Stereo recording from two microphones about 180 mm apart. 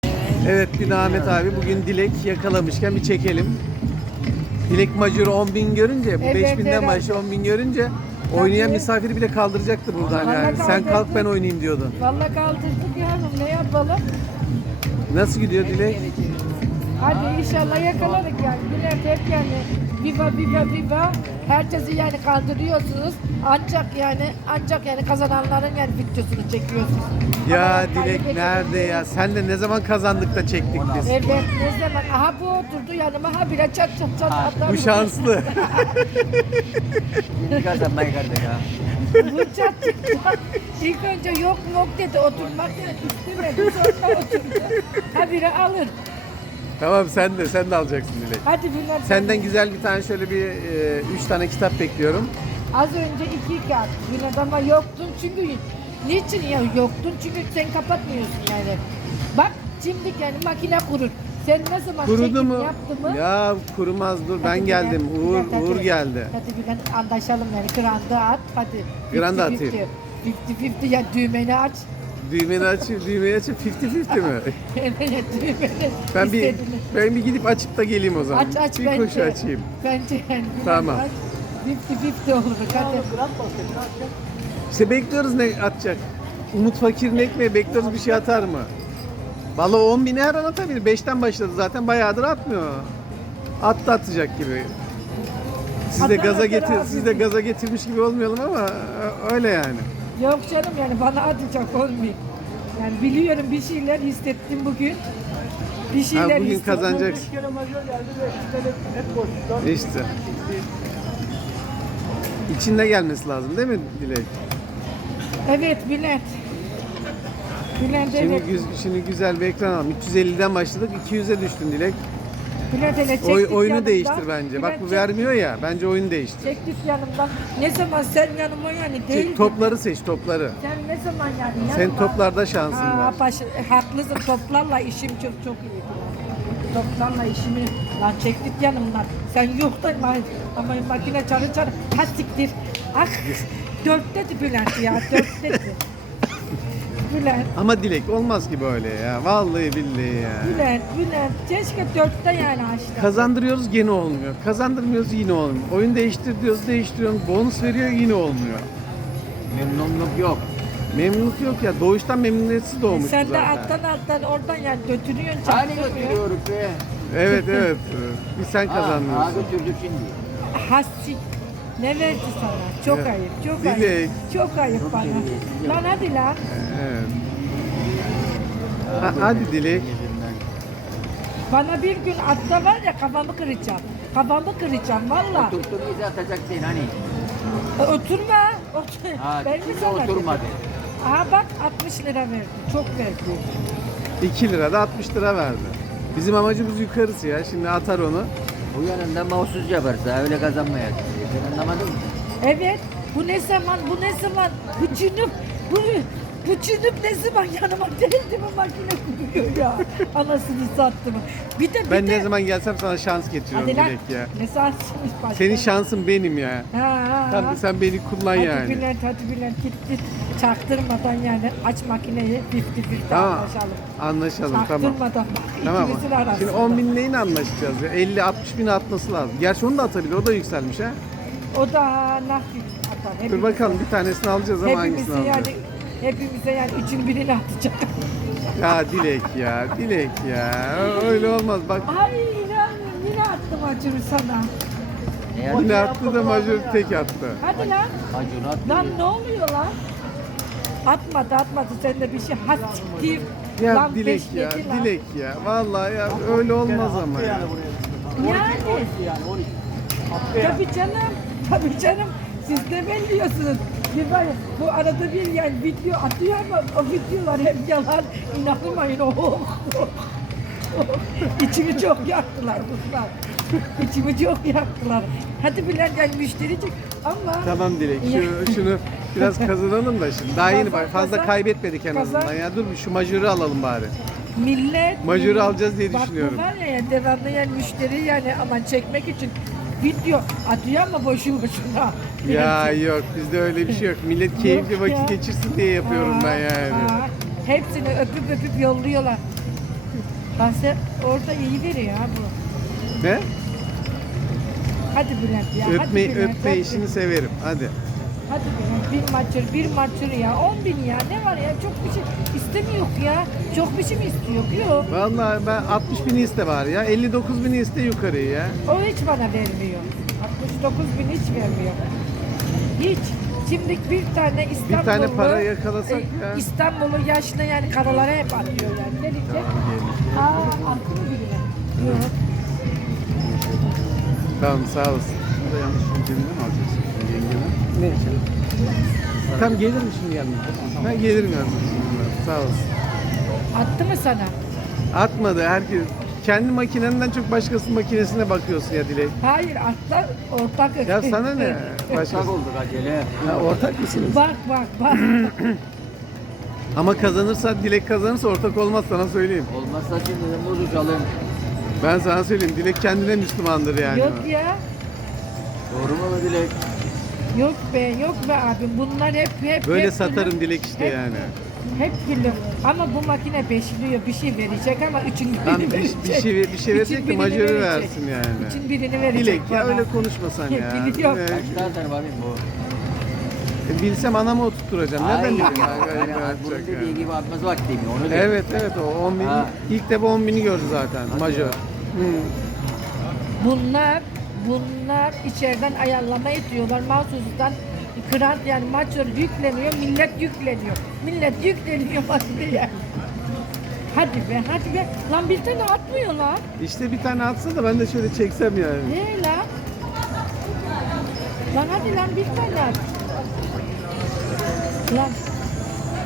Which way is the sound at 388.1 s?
5° left (ahead or behind).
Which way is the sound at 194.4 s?
5° left (ahead or behind).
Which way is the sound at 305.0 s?
50° right (ahead or behind).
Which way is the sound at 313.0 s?
45° right (ahead or behind).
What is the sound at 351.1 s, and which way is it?
Speech, 5° left (ahead or behind).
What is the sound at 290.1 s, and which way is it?
Speech, 40° right (ahead or behind).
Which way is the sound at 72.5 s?
5° left (ahead or behind).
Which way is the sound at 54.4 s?
30° right (ahead or behind).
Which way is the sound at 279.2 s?
5° left (ahead or behind).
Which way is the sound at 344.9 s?
Centre (ahead or behind).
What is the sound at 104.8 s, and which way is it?
Speech, 40° right (ahead or behind).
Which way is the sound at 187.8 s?
45° right (ahead or behind).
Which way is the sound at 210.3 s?
40° right (ahead or behind).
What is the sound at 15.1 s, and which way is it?
A man's voice, 15° left (ahead or behind).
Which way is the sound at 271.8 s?
35° right (ahead or behind).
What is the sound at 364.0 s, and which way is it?
Speech, 45° right (ahead or behind).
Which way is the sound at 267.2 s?
40° right (ahead or behind).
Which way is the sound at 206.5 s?
45° right (ahead or behind).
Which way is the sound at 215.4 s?
5° left (ahead or behind).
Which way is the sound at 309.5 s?
45° right (ahead or behind).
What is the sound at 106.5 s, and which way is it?
Speech, 10° left (ahead or behind).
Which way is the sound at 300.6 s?
55° right (ahead or behind).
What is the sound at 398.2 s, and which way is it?
Speech, 45° right (ahead or behind).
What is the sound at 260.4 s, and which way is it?
Speech, 15° right (ahead or behind).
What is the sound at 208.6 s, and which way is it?
A woman's voice, 45° right (ahead or behind).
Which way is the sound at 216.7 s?
45° right (ahead or behind).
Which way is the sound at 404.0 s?
45° right (ahead or behind).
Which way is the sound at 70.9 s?
50° right (ahead or behind).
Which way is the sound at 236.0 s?
50° right (ahead or behind).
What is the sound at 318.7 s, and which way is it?
Speech, 40° right (ahead or behind).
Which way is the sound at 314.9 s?
5° left (ahead or behind).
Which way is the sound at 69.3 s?
10° left (ahead or behind).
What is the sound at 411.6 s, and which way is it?
Speech, 45° right (ahead or behind).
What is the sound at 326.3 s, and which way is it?
Speech, 55° right (ahead or behind).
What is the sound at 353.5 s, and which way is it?
Speech, centre (ahead or behind).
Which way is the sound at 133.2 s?
45° right (ahead or behind).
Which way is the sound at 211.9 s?
Centre (ahead or behind).